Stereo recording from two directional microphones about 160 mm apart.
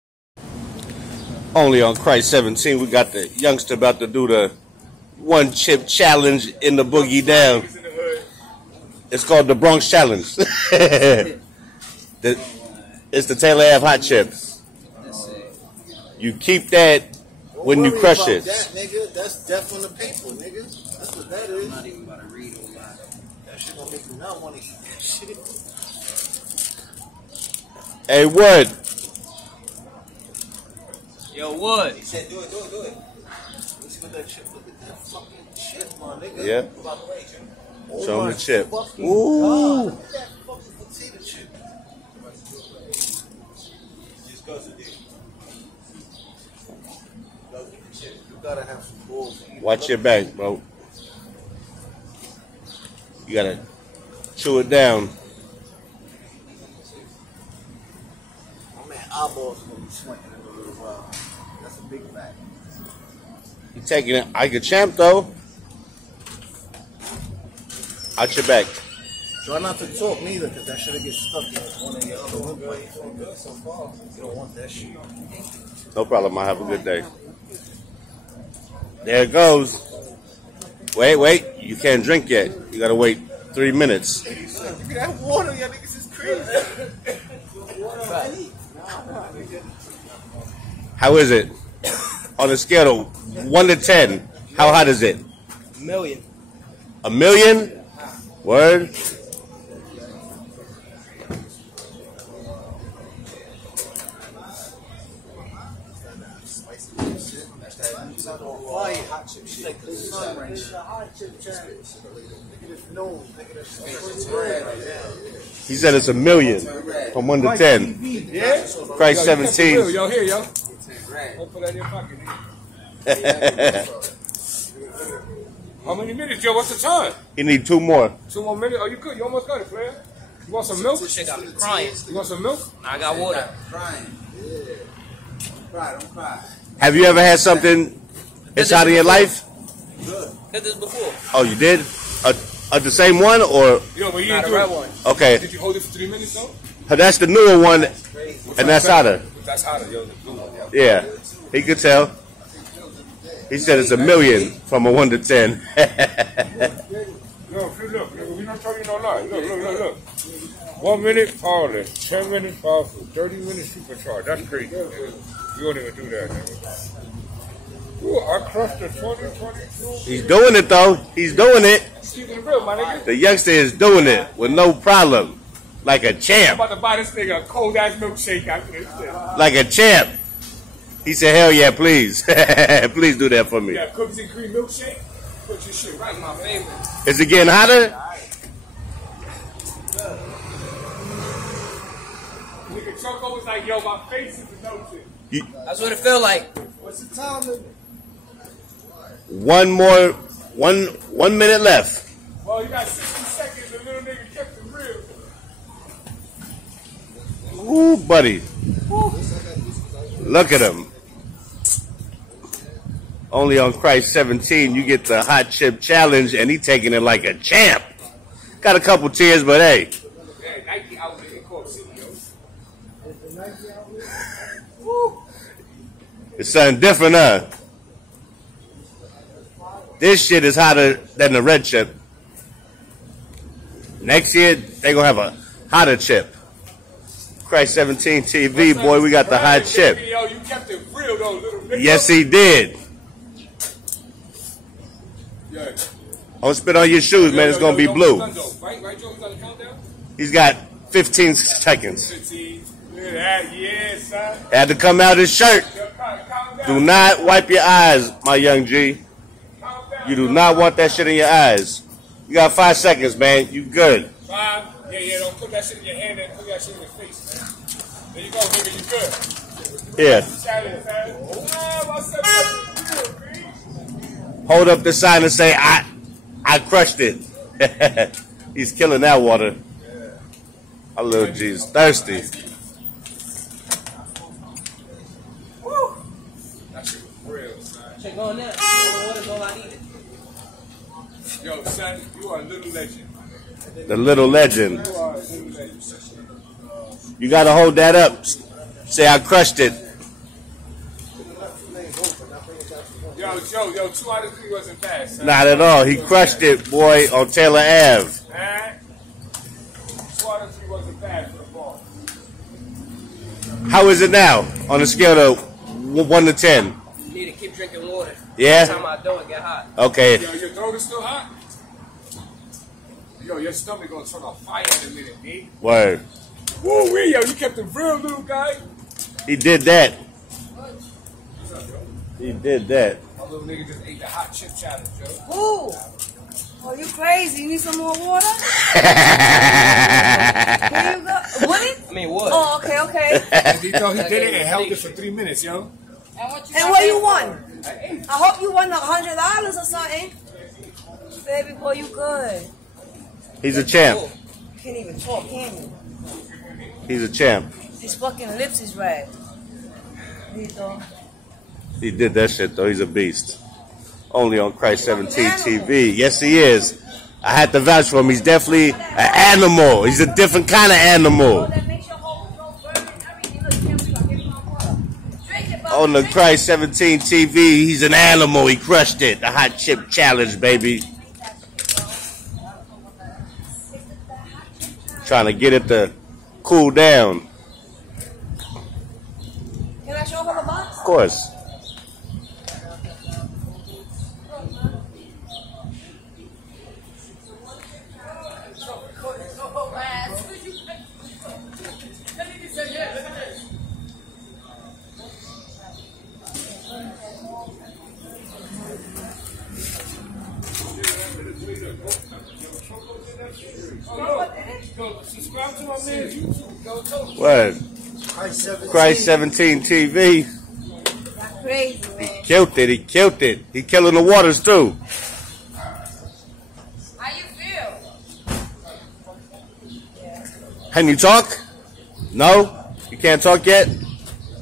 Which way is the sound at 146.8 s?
10° left (ahead or behind).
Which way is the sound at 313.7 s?
Centre (ahead or behind).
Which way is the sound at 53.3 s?
Centre (ahead or behind).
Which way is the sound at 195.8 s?
15° right (ahead or behind).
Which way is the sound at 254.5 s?
5° left (ahead or behind).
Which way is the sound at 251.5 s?
10° left (ahead or behind).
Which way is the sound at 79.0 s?
10° left (ahead or behind).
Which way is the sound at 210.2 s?
10° left (ahead or behind).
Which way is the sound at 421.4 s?
5° left (ahead or behind).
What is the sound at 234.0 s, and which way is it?
A man's voice, 10° left (ahead or behind).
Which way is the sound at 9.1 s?
5° right (ahead or behind).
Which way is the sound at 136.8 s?
5° left (ahead or behind).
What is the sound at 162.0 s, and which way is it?
Speech, 30° right (ahead or behind).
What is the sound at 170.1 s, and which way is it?
A man's voice, 5° left (ahead or behind).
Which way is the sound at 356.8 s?
10° left (ahead or behind).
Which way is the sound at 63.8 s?
Centre (ahead or behind).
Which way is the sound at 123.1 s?
Centre (ahead or behind).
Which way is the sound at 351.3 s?
10° right (ahead or behind).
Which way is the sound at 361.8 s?
Centre (ahead or behind).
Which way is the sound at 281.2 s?
5° left (ahead or behind).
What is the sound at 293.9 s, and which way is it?
A man's voice, 5° left (ahead or behind).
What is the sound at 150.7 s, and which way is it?
A man's voice, 5° left (ahead or behind).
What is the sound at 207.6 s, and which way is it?
A man's voice, 10° left (ahead or behind).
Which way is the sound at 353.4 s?
10° left (ahead or behind).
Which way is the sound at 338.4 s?
5° left (ahead or behind).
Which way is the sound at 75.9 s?
5° left (ahead or behind).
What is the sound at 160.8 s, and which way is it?
Speech, 10° right (ahead or behind).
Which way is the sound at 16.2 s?
10° right (ahead or behind).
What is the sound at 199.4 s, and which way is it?
A man's voice, 5° left (ahead or behind).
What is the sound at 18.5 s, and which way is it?
Speech, 25° right (ahead or behind).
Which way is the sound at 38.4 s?
Centre (ahead or behind).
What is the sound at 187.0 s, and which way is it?
A man's voice, 5° left (ahead or behind).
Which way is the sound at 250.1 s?
10° left (ahead or behind).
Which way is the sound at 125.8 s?
Centre (ahead or behind).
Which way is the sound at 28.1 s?
10° right (ahead or behind).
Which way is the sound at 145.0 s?
Centre (ahead or behind).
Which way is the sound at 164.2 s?
5° right (ahead or behind).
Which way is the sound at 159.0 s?
5° right (ahead or behind).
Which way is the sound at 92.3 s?
5° left (ahead or behind).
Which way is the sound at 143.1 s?
Centre (ahead or behind).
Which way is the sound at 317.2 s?
15° right (ahead or behind).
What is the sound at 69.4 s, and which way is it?
Speech, 10° right (ahead or behind).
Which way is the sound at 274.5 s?
10° left (ahead or behind).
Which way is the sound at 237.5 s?
5° left (ahead or behind).